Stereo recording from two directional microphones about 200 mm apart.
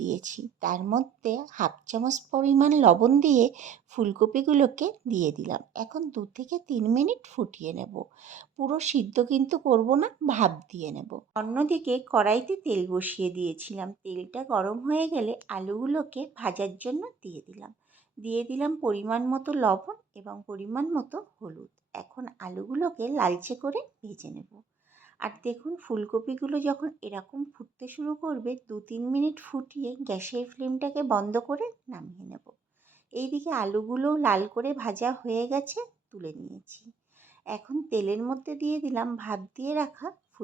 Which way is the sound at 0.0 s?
40° right (ahead or behind).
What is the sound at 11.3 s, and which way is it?
Speech, 10° right (ahead or behind).